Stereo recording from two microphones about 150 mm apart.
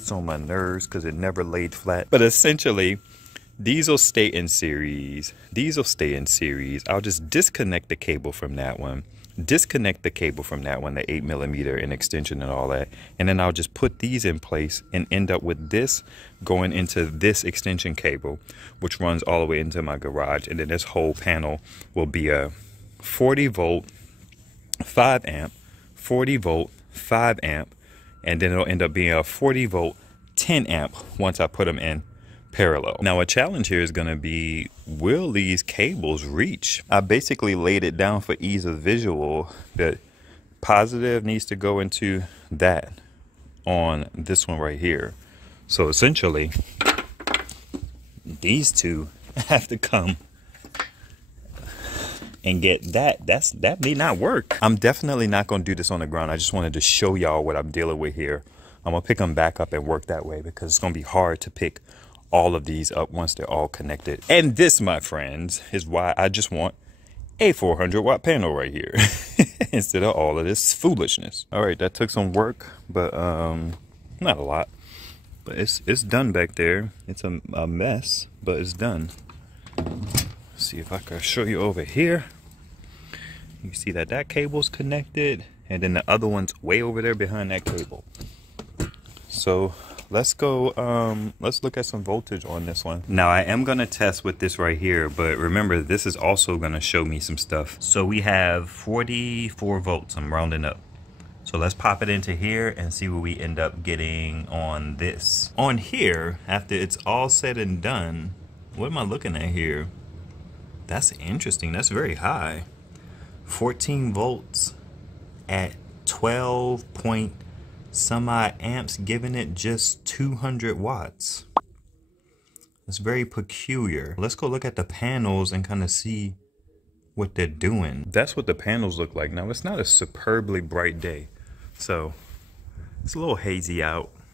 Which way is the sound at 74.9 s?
50° right (ahead or behind).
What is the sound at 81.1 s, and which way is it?
Speech, centre (ahead or behind).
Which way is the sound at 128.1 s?
15° right (ahead or behind).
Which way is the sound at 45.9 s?
45° right (ahead or behind).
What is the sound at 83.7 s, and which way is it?
Speech, 5° right (ahead or behind).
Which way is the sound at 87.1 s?
30° right (ahead or behind).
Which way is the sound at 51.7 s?
40° right (ahead or behind).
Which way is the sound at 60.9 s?
Centre (ahead or behind).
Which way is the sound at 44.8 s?
10° right (ahead or behind).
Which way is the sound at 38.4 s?
10° right (ahead or behind).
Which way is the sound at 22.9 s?
Centre (ahead or behind).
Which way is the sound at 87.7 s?
20° right (ahead or behind).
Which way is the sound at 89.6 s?
35° right (ahead or behind).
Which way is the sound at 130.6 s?
5° right (ahead or behind).